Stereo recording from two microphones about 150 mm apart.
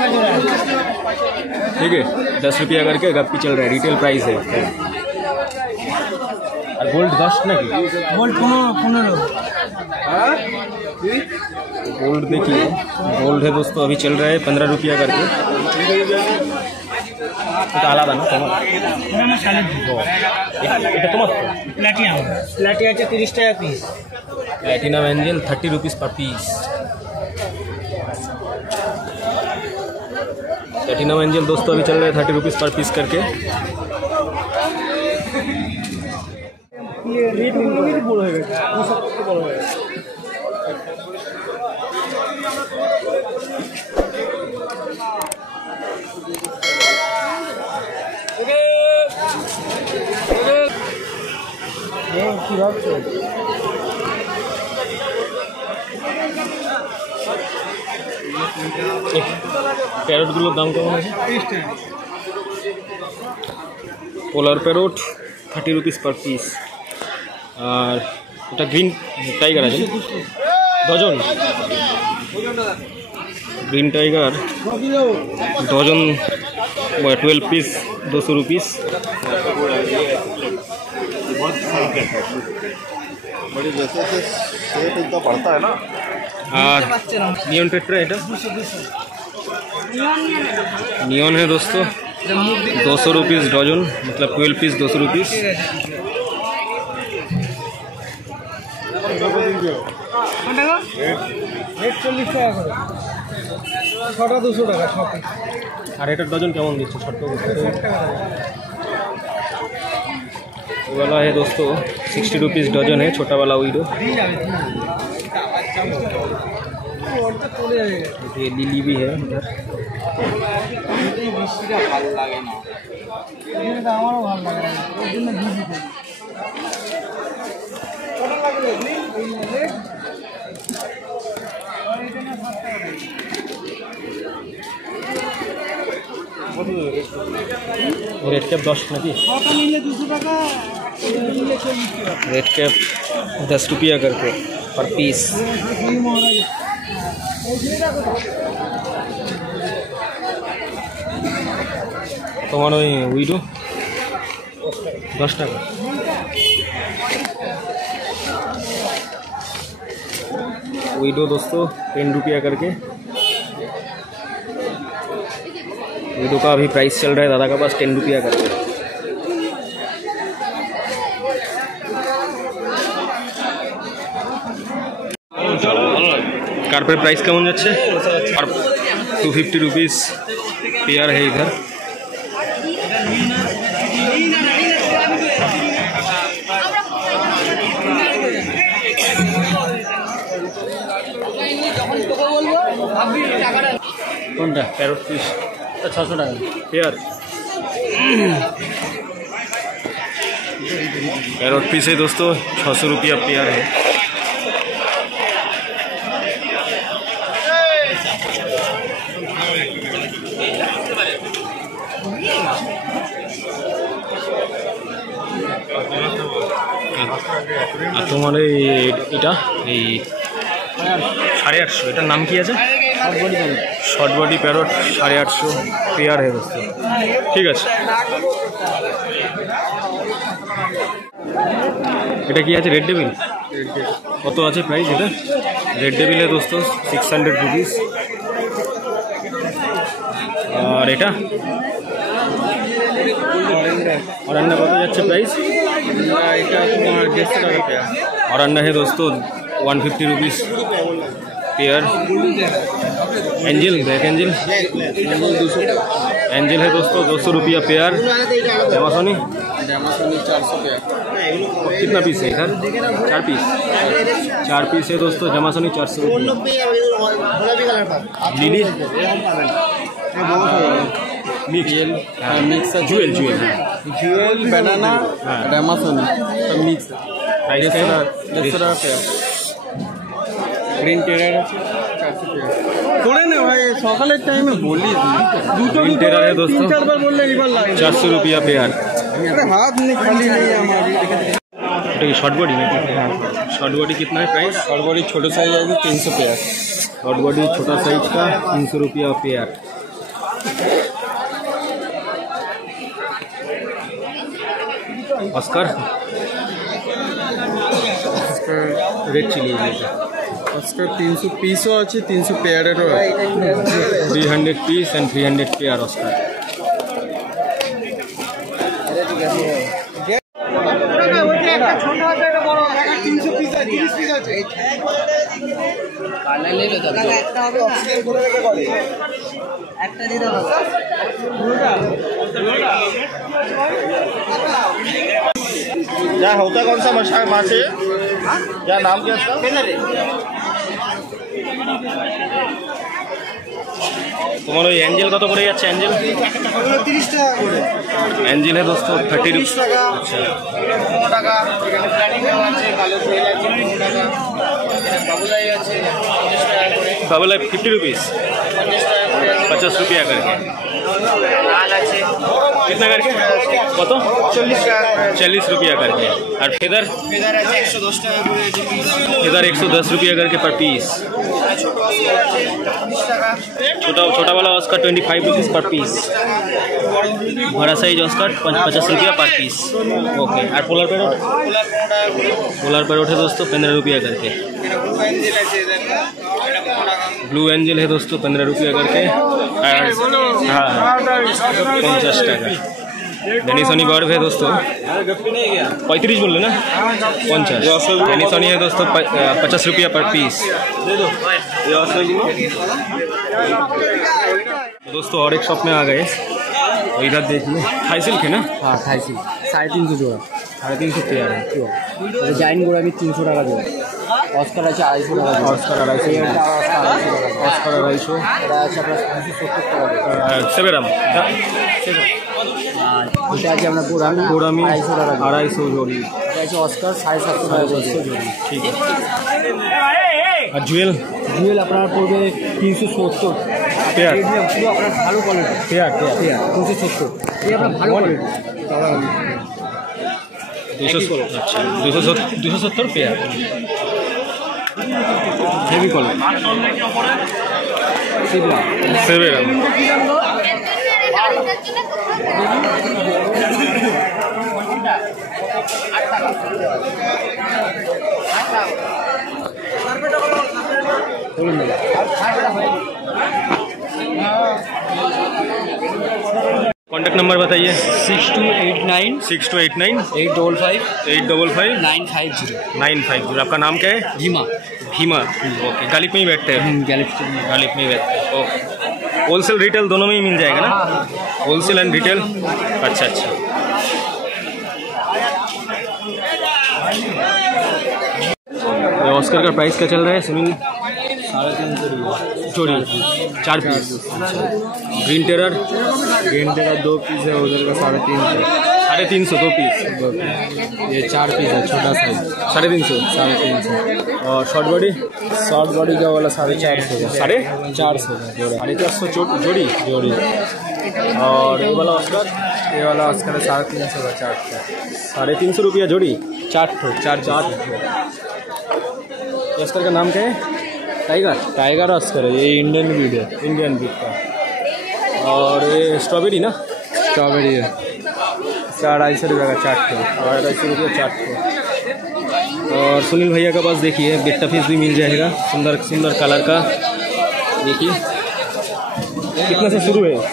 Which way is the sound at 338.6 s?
30° right (ahead or behind).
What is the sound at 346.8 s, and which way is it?
Speech, 60° left (ahead or behind).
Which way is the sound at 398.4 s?
15° left (ahead or behind).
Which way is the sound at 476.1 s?
25° left (ahead or behind).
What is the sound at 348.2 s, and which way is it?
A man's voice, 10° left (ahead or behind).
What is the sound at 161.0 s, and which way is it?
Speech, 10° left (ahead or behind).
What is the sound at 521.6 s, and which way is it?
Speech, 45° right (ahead or behind).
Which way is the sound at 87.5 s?
20° left (ahead or behind).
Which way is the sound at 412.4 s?
60° right (ahead or behind).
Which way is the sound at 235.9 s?
10° left (ahead or behind).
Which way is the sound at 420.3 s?
10° left (ahead or behind).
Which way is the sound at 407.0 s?
10° left (ahead or behind).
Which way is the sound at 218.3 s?
25° left (ahead or behind).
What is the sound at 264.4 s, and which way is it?
Speech, 15° left (ahead or behind).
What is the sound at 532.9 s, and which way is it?
A man's voice, 5° left (ahead or behind).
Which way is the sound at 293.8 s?
15° left (ahead or behind).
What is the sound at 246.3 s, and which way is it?
Speech, 55° right (ahead or behind).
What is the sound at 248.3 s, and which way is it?
A man's voice, 10° left (ahead or behind).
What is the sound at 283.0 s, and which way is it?
Speech, 45° right (ahead or behind).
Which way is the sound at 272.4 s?
30° right (ahead or behind).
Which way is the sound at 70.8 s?
40° left (ahead or behind).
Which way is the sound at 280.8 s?
45° right (ahead or behind).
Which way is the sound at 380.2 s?
25° left (ahead or behind).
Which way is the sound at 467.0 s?
20° left (ahead or behind).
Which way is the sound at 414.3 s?
45° right (ahead or behind).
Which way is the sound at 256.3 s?
10° left (ahead or behind).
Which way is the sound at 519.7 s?
25° left (ahead or behind).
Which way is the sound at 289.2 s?
90° right.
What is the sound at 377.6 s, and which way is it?
A man's voice, 10° left (ahead or behind).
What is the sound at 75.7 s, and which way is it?
Speech, 10° left (ahead or behind).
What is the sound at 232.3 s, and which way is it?
Speech, 5° left (ahead or behind).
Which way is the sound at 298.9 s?
10° left (ahead or behind).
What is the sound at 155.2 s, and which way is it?
Speech, 20° left (ahead or behind).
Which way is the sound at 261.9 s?
15° left (ahead or behind).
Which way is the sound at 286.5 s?
70° right (ahead or behind).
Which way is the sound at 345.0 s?
10° left (ahead or behind).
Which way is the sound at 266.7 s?
65° right (ahead or behind).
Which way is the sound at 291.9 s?
10° left (ahead or behind).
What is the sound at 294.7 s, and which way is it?
A man's voice, 40° right (ahead or behind).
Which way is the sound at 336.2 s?
25° right (ahead or behind).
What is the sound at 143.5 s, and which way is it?
Speech, centre (ahead or behind).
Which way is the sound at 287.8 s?
10° left (ahead or behind).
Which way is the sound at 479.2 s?
20° left (ahead or behind).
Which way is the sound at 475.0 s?
15° left (ahead or behind).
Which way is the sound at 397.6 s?
45° right (ahead or behind).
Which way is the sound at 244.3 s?
10° right (ahead or behind).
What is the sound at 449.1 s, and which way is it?
Speech, 15° left (ahead or behind).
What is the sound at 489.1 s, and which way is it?
Speech, 5° left (ahead or behind).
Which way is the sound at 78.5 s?
90° left.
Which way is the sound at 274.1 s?
30° right (ahead or behind).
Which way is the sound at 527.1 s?
90° right.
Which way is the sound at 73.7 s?
15° left (ahead or behind).